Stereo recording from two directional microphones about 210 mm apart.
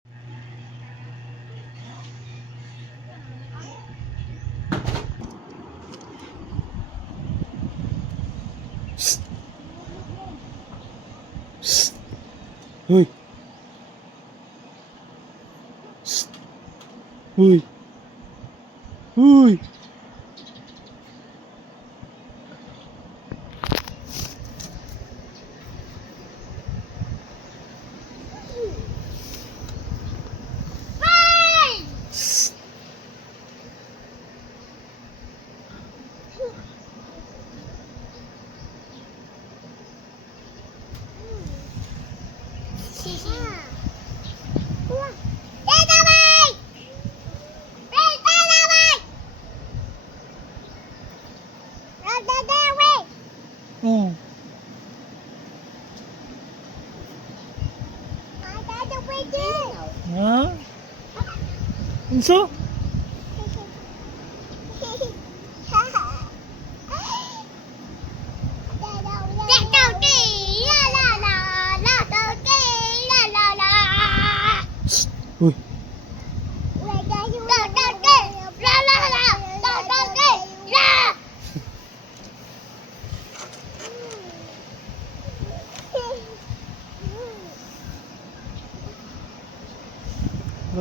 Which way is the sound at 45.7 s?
10° right (ahead or behind).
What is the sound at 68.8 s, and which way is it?
Child singing, 15° right (ahead or behind).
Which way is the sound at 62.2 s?
40° right (ahead or behind).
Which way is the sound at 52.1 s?
15° right (ahead or behind).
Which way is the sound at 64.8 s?
10° right (ahead or behind).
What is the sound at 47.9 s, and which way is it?
Children playing, centre (ahead or behind).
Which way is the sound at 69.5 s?
5° right (ahead or behind).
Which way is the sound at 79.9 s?
5° left (ahead or behind).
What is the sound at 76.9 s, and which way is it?
Child singing, 5° right (ahead or behind).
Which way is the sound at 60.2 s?
45° right (ahead or behind).